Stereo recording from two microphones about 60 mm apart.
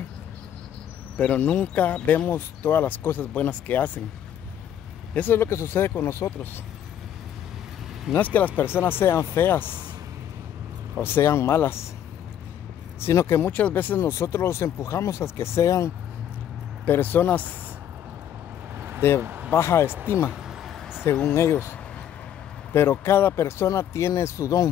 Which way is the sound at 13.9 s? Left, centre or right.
Left.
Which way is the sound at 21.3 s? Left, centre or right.
Left.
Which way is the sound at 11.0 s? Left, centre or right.
Left.